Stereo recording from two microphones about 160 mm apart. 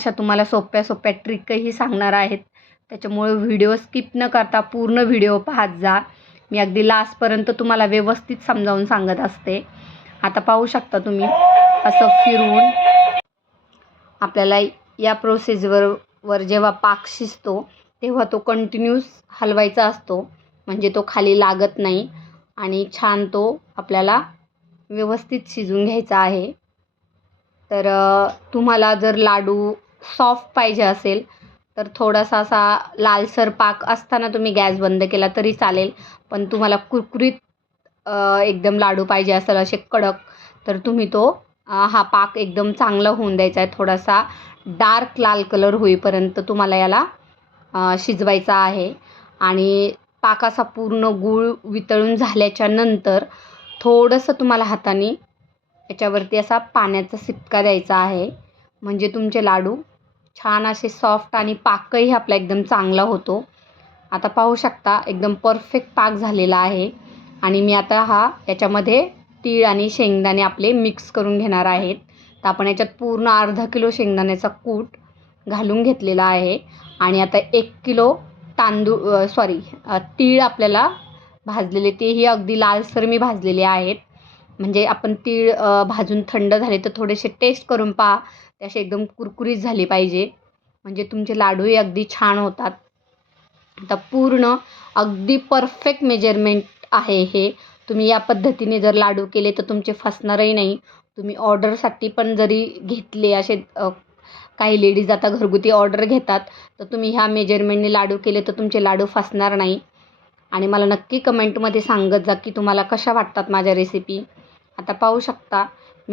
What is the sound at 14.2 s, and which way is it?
Speech, 20° left (ahead or behind).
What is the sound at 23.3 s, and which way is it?
A woman's voice, 25° left (ahead or behind).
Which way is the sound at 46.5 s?
20° left (ahead or behind).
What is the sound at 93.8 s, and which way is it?
A woman's voice, 20° left (ahead or behind).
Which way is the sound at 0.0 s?
15° left (ahead or behind).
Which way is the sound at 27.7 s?
20° left (ahead or behind).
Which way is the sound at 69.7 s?
25° left (ahead or behind).